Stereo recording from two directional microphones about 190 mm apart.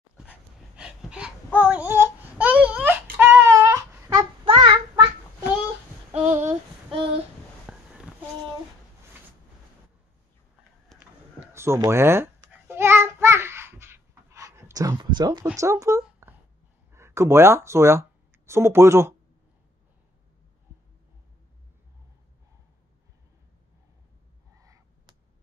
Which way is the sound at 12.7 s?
10° right (ahead or behind).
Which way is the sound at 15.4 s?
15° right (ahead or behind).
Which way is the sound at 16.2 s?
15° right (ahead or behind).